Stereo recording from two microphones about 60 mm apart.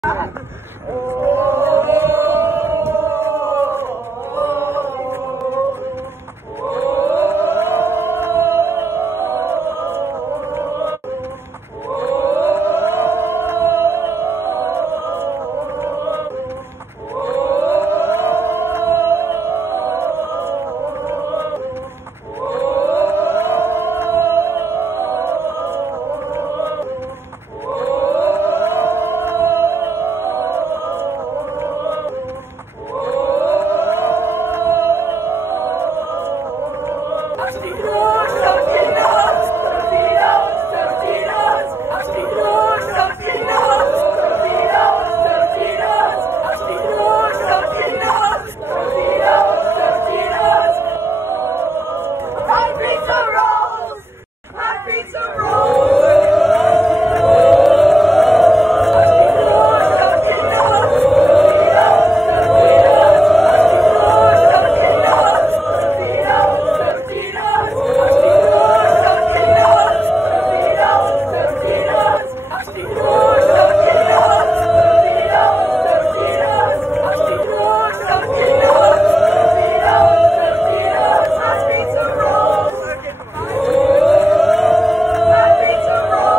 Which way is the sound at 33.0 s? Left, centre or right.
Right.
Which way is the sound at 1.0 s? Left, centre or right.
Right.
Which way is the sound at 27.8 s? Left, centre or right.
Right.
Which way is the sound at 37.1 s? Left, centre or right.
Right.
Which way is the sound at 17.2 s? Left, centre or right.
Right.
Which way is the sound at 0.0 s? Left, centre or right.
Right.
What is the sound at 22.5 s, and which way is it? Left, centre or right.
Chant, right.